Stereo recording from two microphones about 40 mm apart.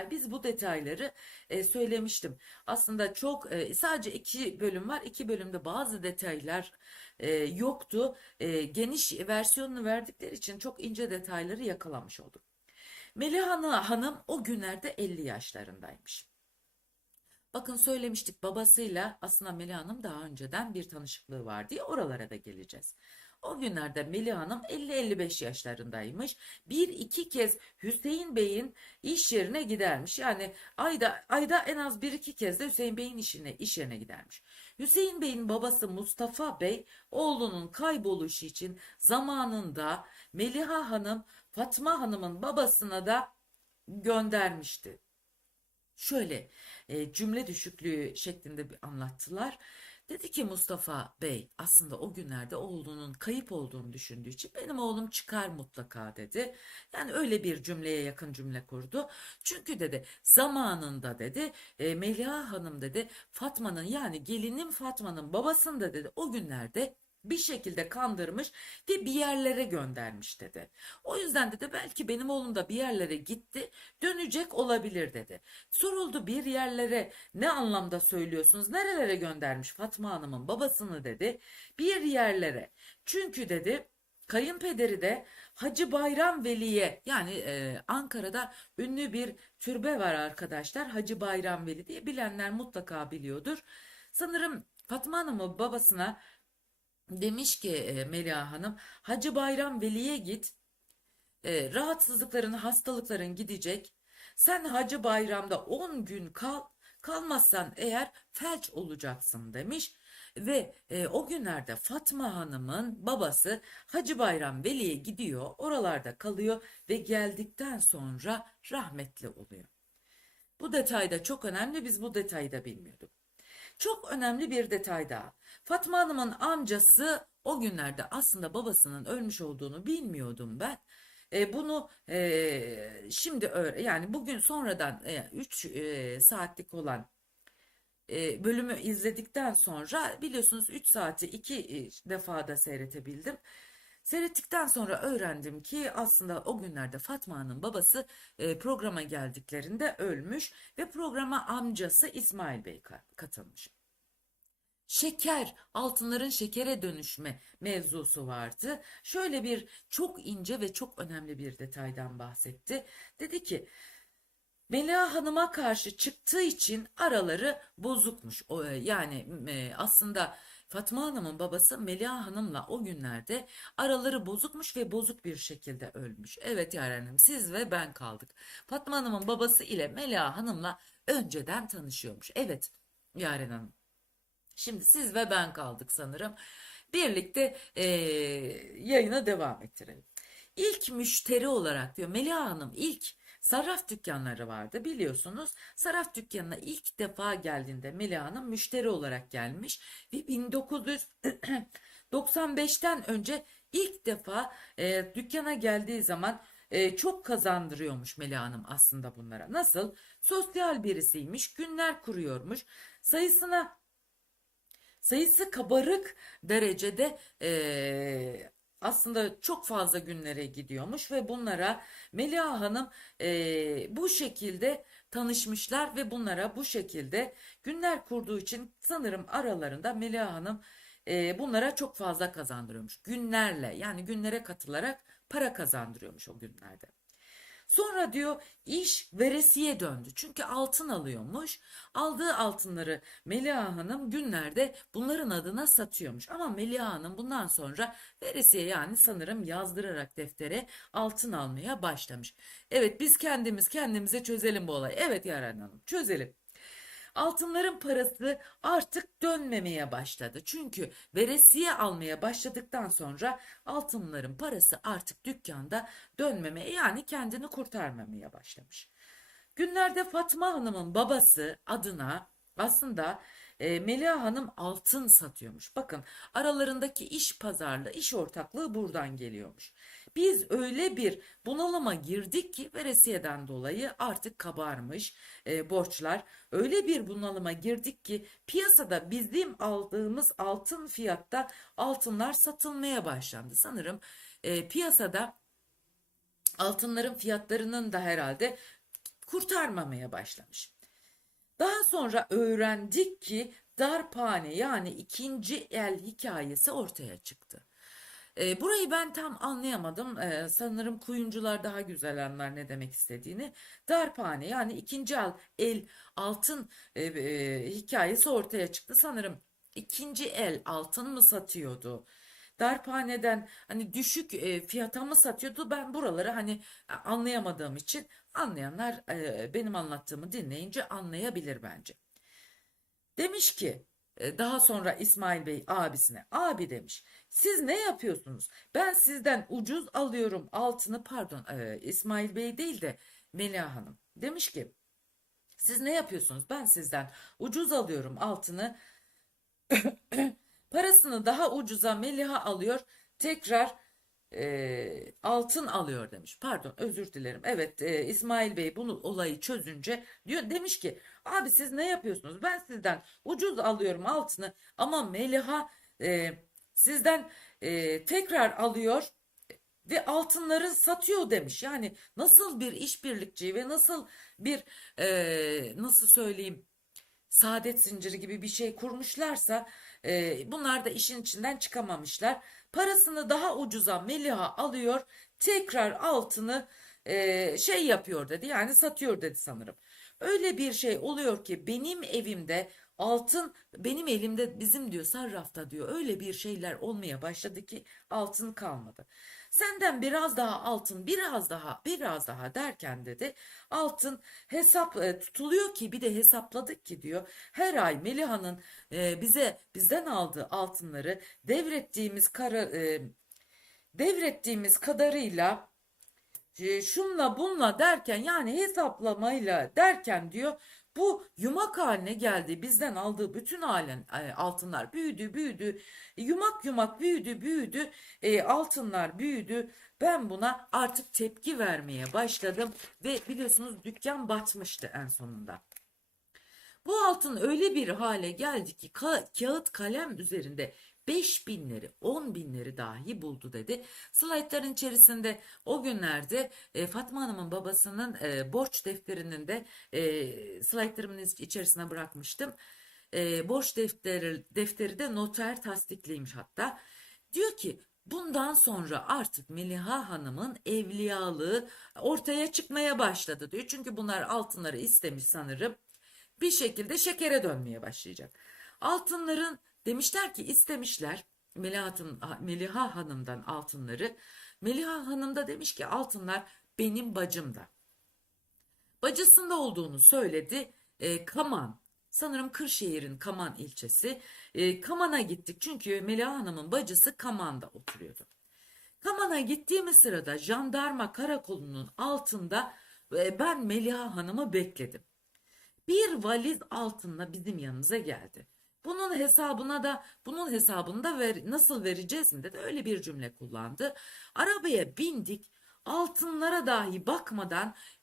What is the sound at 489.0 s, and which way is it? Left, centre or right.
A woman's voice, centre.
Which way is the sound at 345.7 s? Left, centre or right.
Centre.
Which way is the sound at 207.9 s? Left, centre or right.
Centre.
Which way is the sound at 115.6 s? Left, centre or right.
Centre.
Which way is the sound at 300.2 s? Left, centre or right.
Centre.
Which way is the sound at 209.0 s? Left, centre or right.
Centre.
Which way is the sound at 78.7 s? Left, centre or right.
Centre.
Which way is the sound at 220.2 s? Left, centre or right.
Centre.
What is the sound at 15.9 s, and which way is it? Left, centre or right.
Speech, centre.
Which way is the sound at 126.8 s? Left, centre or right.
Centre.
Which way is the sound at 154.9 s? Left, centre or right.
Centre.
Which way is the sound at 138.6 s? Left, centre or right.
Centre.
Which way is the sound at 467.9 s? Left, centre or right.
Right.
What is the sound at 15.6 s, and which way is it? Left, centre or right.
Speech, centre.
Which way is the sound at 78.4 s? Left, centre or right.
Right.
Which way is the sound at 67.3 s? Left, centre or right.
Centre.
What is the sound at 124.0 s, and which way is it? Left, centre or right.
Speech, centre.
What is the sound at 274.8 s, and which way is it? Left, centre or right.
Speech, centre.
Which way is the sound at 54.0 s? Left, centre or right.
Right.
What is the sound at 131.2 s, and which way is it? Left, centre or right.
Speech, centre.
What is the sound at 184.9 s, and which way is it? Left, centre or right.
Speech, centre.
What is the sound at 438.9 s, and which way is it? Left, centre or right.
A woman's voice, centre.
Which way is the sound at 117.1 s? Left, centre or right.
Centre.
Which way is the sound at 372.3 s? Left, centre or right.
Centre.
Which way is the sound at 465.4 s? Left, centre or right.
Centre.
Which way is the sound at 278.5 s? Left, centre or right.
Right.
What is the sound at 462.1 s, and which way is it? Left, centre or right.
A woman's voice, centre.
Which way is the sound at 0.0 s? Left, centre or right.
Right.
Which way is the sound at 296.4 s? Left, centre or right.
Centre.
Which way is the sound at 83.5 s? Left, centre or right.
Centre.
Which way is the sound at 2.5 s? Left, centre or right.
Centre.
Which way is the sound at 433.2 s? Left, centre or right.
Centre.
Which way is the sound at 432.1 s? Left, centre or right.
Centre.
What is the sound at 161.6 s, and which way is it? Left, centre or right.
Speech, centre.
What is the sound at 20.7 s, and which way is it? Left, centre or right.
Speech, centre.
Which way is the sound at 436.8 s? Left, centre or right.
Centre.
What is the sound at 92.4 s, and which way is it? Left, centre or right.
Speech, centre.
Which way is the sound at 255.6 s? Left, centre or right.
Centre.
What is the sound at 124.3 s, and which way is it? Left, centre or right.
A woman's voice, right.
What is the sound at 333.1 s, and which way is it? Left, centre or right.
A woman's voice, centre.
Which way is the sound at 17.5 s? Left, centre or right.
Centre.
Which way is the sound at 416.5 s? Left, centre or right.
Right.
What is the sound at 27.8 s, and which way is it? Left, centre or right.
Speech, right.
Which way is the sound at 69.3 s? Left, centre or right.
Centre.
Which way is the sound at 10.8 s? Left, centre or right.
Centre.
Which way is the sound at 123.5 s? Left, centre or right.
Centre.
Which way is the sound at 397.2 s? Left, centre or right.
Centre.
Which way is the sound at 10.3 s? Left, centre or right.
Right.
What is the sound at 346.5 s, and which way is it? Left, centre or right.
A woman's voice, centre.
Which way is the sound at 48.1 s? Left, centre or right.
Centre.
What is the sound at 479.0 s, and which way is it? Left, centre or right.
A woman's voice, centre.